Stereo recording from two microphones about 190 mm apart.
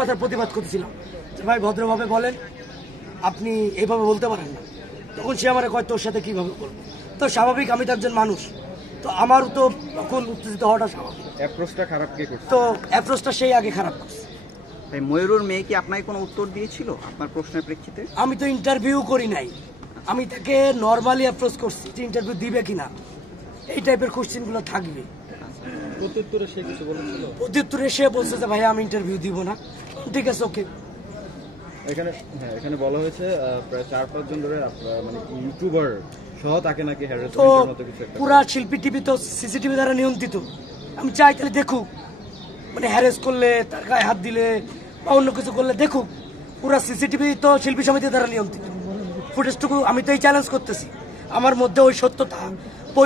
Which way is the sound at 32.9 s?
60° right (ahead or behind).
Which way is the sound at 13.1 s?
Centre (ahead or behind).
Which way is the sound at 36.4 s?
60° right (ahead or behind).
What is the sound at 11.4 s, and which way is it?
Speech, 75° right (ahead or behind).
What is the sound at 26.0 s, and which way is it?
Speech, 60° right (ahead or behind).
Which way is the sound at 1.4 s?
5° right (ahead or behind).